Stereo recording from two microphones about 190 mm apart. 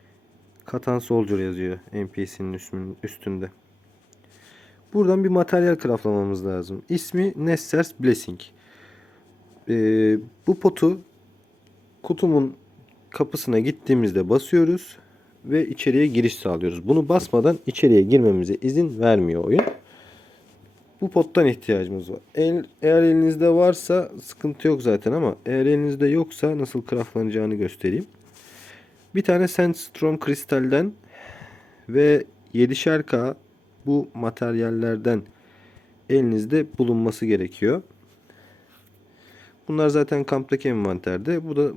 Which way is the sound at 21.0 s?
10° left (ahead or behind).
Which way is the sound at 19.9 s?
20° left (ahead or behind).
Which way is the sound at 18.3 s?
5° left (ahead or behind).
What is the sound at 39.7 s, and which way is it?
Speech, centre (ahead or behind).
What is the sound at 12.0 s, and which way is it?
Speech, 15° left (ahead or behind).